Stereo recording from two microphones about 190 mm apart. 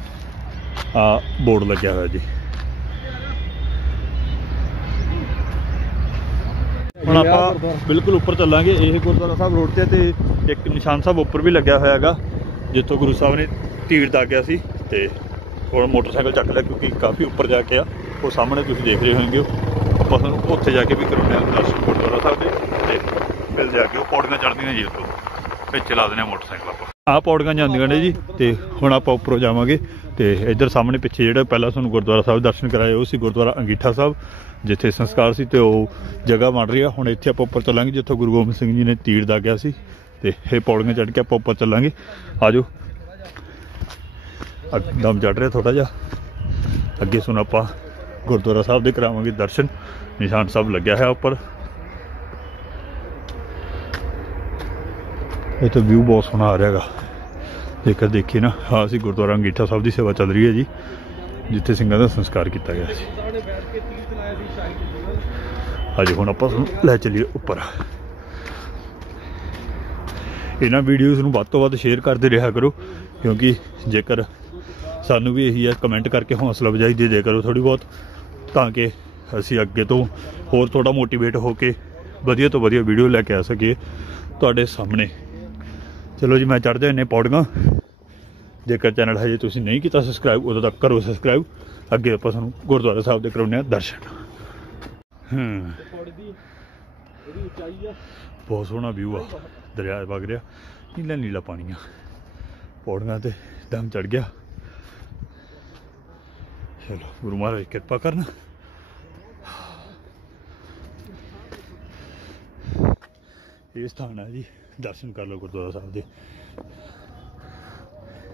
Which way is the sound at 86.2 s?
15° right (ahead or behind).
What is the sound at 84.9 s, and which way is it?
A man's voice, 45° right (ahead or behind).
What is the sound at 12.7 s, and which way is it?
Speech, 30° right (ahead or behind).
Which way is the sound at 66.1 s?
15° right (ahead or behind).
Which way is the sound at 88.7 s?
10° right (ahead or behind).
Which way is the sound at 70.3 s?
10° right (ahead or behind).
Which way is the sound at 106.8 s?
40° left (ahead or behind).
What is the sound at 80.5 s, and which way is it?
Speech, 40° right (ahead or behind).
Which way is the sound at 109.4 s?
20° right (ahead or behind).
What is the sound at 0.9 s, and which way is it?
Speech, 25° right (ahead or behind).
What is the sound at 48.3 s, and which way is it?
A man's voice, 30° right (ahead or behind).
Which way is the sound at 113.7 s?
25° right (ahead or behind).